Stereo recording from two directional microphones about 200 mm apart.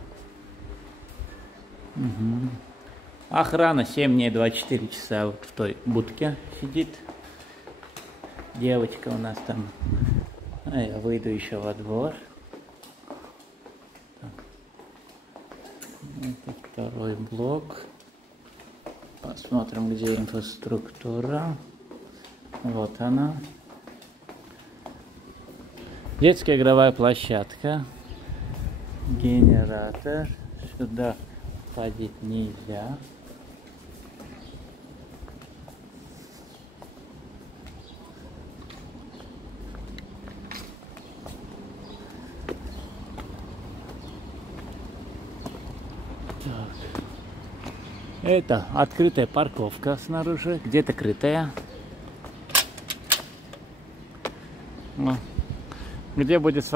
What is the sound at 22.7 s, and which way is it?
Speech, 15° right (ahead or behind).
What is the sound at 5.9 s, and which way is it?
Speech, 10° right (ahead or behind).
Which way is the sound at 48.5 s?
15° right (ahead or behind).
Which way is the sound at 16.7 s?
25° right (ahead or behind).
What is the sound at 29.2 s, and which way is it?
Speech, 10° right (ahead or behind).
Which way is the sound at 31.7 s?
25° right (ahead or behind).